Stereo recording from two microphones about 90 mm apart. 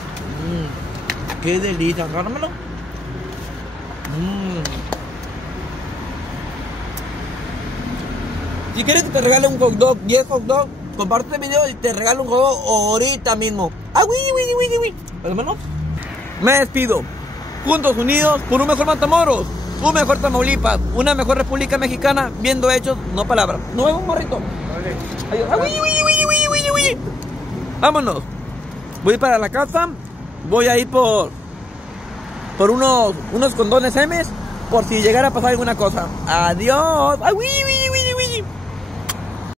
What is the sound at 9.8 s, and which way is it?
Speech, 60° right (ahead or behind).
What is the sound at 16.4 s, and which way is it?
Speech, 30° right (ahead or behind).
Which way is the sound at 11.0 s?
40° right (ahead or behind).